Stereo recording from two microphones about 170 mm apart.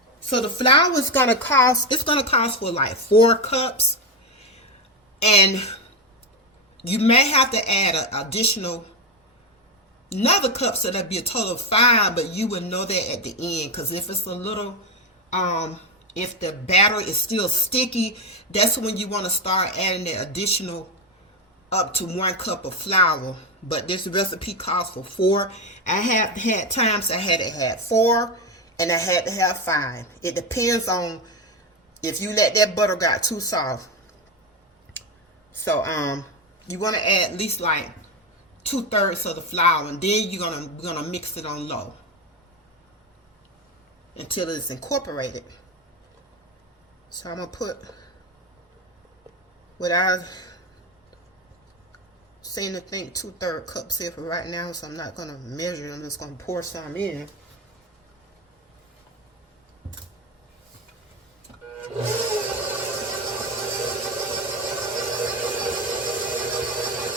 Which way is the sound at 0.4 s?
30° left (ahead or behind).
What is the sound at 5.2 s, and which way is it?
Speech, 40° left (ahead or behind).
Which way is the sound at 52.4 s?
20° left (ahead or behind).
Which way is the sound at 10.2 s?
40° left (ahead or behind).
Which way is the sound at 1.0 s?
10° left (ahead or behind).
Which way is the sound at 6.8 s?
35° left (ahead or behind).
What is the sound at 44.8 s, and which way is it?
Speech, 20° left (ahead or behind).